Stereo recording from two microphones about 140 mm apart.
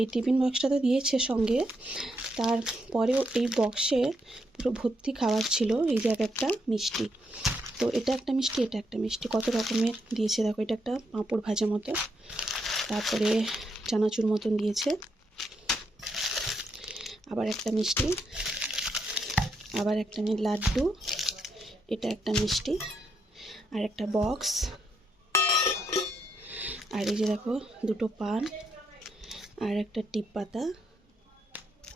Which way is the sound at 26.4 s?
10° right (ahead or behind).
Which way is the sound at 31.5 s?
10° right (ahead or behind).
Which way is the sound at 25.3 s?
20° left (ahead or behind).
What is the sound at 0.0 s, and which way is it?
Speech, 5° right (ahead or behind).